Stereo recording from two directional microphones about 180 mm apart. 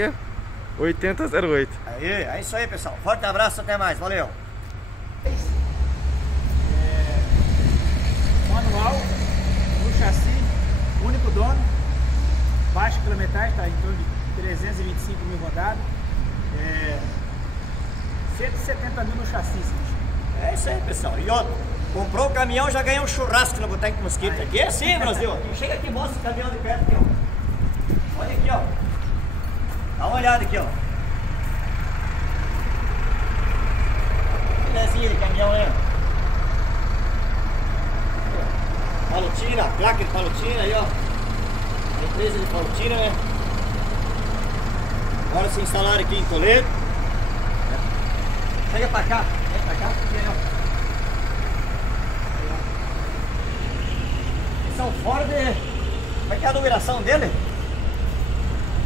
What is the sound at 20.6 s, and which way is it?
A man's voice, 15° left (ahead or behind).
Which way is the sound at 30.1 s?
Centre (ahead or behind).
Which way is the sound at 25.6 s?
15° left (ahead or behind).